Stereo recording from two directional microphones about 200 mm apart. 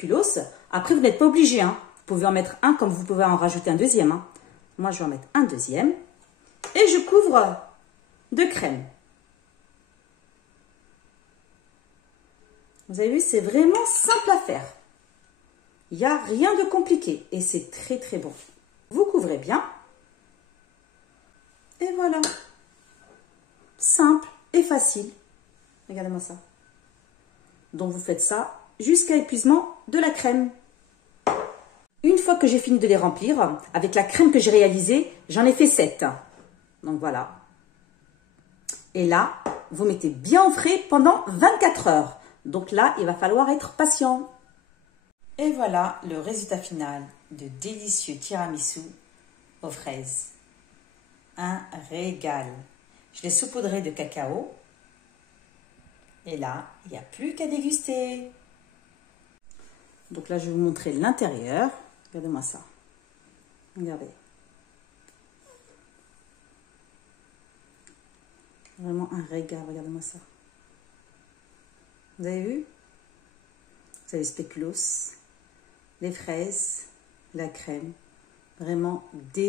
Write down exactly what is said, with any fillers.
culos. Après, vous n'êtes pas obligé. Hein. Vous pouvez en mettre un comme vous pouvez en rajouter un deuxième. Hein. Moi, je vais en mettre un deuxième. Et je couvre de crème. Vous avez vu, c'est vraiment simple à faire. Il n'y a rien de compliqué. Et c'est très, très bon. Vous couvrez bien. Et voilà. Simple et facile. Regardez-moi ça. Donc, vous faites ça jusqu'à épuisement de la crème. Une fois que j'ai fini de les remplir, avec la crème que j'ai réalisée, j'en ai fait sept. Donc, voilà. Et là, vous mettez bien au frais pendant vingt-quatre heures. Donc là, il va falloir être patient. Et voilà le résultat final de délicieux tiramisu aux fraises. Un régal. Je l'ai saupoudré de cacao. Et là, il n'y a plus qu'à déguster. Donc là, je vais vous montrer l'intérieur. Regardez-moi ça. Regardez. Vraiment un régal, regardez-moi ça. Vous avez vu? Vous avez le spéculoos, les fraises, la crème. Vraiment délicieux.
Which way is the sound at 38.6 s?
15° left (ahead or behind).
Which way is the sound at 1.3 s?
35° left (ahead or behind).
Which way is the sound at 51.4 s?
5° right (ahead or behind).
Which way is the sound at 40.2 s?
20° left (ahead or behind).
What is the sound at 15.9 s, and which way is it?
A woman's voice, 20° left (ahead or behind).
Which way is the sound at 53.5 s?
5° right (ahead or behind).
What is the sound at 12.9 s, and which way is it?
Speech, 30° left (ahead or behind).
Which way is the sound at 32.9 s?
40° left (ahead or behind).